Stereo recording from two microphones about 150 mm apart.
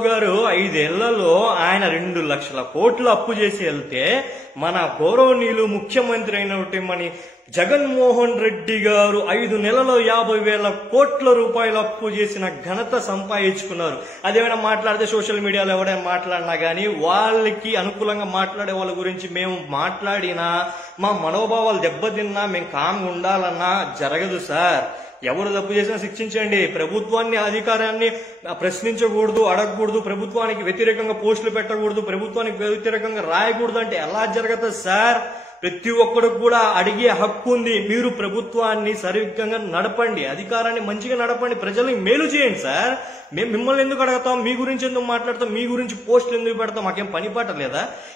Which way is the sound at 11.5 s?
15° right (ahead or behind).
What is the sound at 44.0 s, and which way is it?
A man's voice, centre (ahead or behind).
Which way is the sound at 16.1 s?
10° right (ahead or behind).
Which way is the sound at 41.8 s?
Centre (ahead or behind).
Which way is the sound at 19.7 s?
15° right (ahead or behind).